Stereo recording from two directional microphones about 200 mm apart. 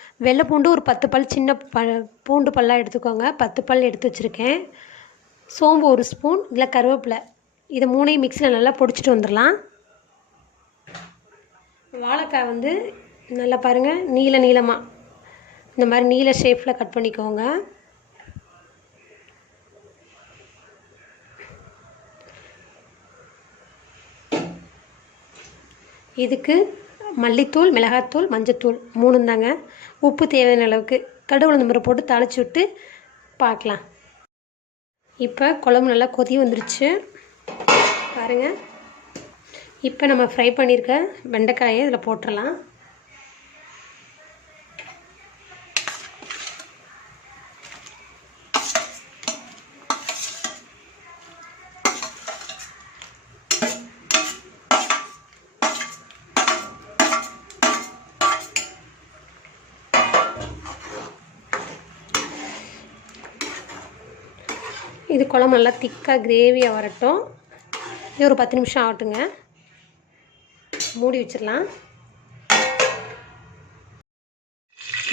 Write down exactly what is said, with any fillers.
வெள்ளை பூண்டு ஒரு பத்து பல் சின்ன ப பூண்டு பல்லாக எடுத்துக்கோங்க. பத்து பல் எடுத்து வச்சுருக்கேன். சோம்பு ஒரு ஸ்பூன், இதில் கருவேப்பிலை, இதை மூணையும் மிக்ஸியில் நல்லா பொடிச்சிட்டு வந்துடலாம். வாழைக்காய் வந்து நல்லா பாருங்கள், நீள நீளமாக இந்த மாதிரி நீல ஷேப்பில் கட் பண்ணிக்கோங்க. இதுக்கு மல்லித்தூள், மிளகாத்தூள், மஞ்சத்தூள் மூணு தாங்க. உப்பு தேவையான அளவுக்கு கடுகு உளுந்து பருப்பு போட்டு தாளித்து விட்டு பார்க்கலாம். இப்போ குழம்பு நல்லா கொதி வந்துருச்சு பாருங்கள். இப்போ நம்ம ஃப்ரை பண்ணியிருக்க வெண்டைக்காயை இதில் போட்டுடலாம். இது குழம்பு நல்லா திக்காக கிரேவியாக வரட்டும். இது ஒரு பத்து நிமிஷம் ஆகட்டுங்க. மூடி வச்சிடலாம்.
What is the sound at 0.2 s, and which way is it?
Speech, 45° left (ahead or behind).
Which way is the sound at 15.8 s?
45° left (ahead or behind).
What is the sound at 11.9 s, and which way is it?
Speech, 50° left (ahead or behind).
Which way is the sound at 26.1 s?
45° left (ahead or behind).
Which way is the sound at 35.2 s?
55° left (ahead or behind).